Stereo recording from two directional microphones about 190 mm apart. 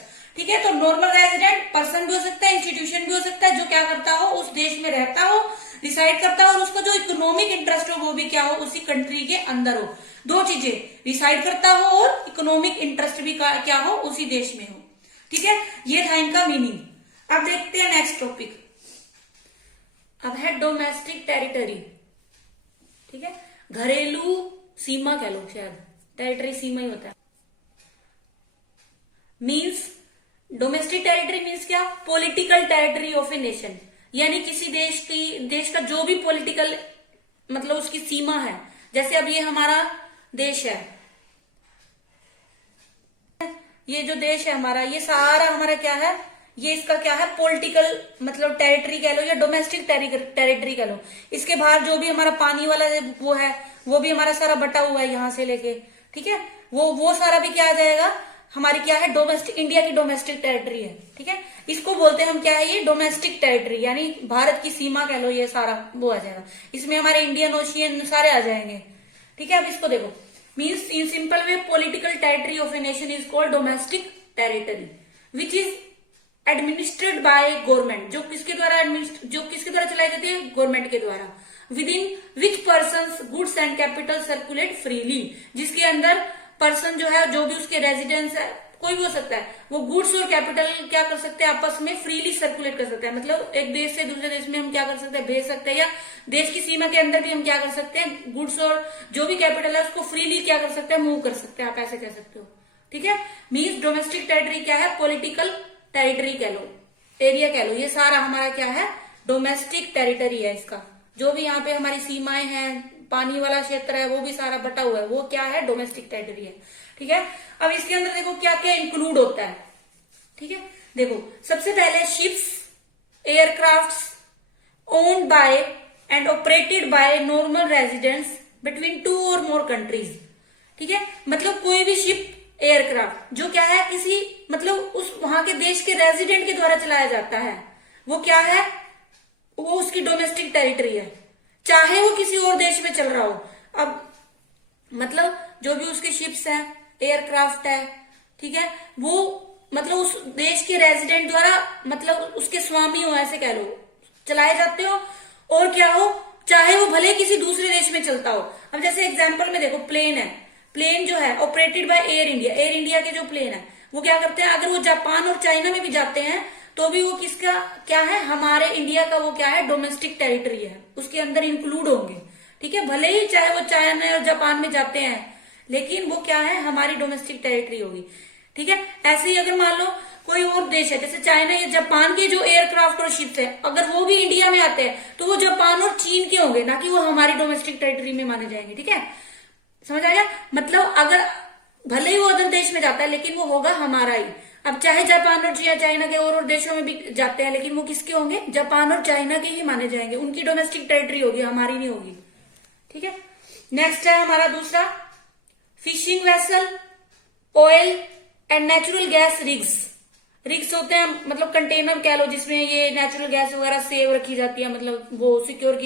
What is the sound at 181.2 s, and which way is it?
A woman's voice, 65° left (ahead or behind).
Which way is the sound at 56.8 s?
55° left (ahead or behind).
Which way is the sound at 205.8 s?
60° left (ahead or behind).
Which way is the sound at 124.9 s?
70° left (ahead or behind).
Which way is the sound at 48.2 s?
50° left (ahead or behind).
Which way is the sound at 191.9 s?
65° left (ahead or behind).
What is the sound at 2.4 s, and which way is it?
A woman's voice, 55° left (ahead or behind).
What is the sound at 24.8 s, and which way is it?
A woman's voice, 65° left (ahead or behind).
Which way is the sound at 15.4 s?
55° left (ahead or behind).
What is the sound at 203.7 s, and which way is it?
A woman's voice, 60° left (ahead or behind).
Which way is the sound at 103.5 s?
65° left (ahead or behind).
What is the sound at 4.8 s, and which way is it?
A woman's voice, 60° left (ahead or behind).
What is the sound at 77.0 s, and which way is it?
A woman's voice, 65° left (ahead or behind).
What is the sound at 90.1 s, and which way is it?
A woman's voice, 65° left (ahead or behind).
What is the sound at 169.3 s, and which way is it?
A woman's voice, 65° left (ahead or behind).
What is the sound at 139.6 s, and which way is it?
A woman's voice, 65° left (ahead or behind).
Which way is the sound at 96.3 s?
65° left (ahead or behind).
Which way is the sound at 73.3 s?
65° left (ahead or behind).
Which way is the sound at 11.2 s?
55° left (ahead or behind).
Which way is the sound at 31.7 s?
60° left (ahead or behind).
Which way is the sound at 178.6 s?
70° left (ahead or behind).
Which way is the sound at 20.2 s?
65° left (ahead or behind).